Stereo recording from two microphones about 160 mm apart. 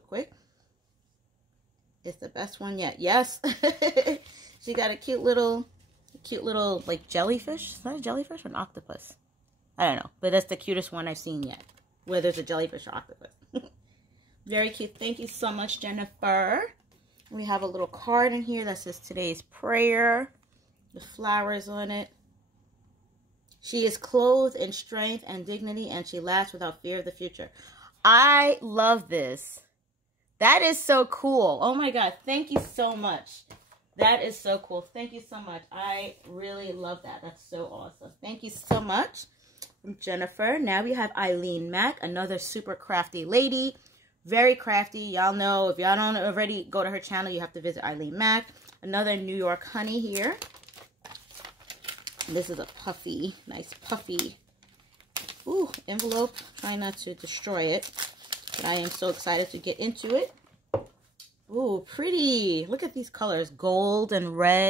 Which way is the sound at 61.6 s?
25° right (ahead or behind).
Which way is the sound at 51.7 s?
30° right (ahead or behind).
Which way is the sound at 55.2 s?
30° right (ahead or behind).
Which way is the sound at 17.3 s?
25° right (ahead or behind).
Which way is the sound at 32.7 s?
75° right (ahead or behind).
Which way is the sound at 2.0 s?
25° right (ahead or behind).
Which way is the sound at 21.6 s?
25° right (ahead or behind).